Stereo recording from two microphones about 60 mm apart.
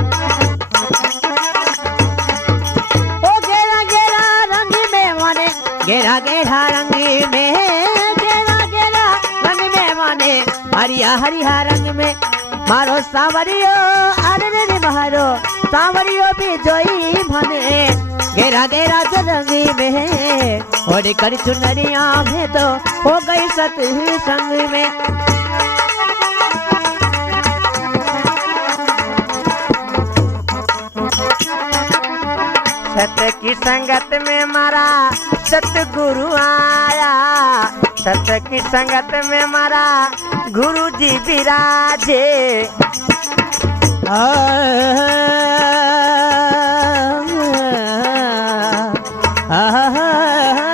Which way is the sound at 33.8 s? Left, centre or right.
Left.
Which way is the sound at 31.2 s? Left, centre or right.
Left.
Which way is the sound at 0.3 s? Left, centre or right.
Left.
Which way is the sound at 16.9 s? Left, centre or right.
Left.